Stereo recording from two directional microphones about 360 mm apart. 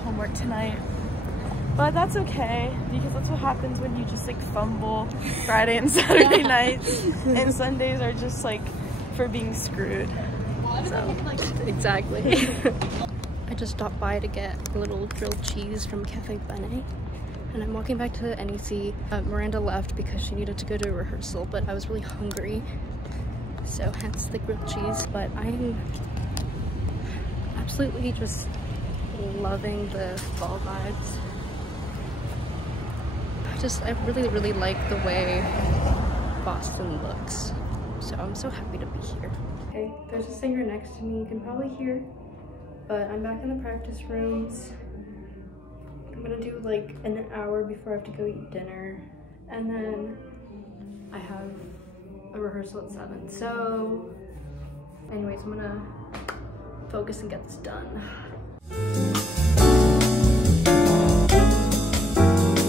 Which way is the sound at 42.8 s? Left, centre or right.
Centre.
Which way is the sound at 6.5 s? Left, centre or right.
Centre.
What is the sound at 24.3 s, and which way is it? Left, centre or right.
Speech, centre.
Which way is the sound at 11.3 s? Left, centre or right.
Centre.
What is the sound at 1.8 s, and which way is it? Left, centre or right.
Speech, centre.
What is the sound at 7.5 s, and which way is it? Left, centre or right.
Speech, centre.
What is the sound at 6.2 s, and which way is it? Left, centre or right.
Speech, centre.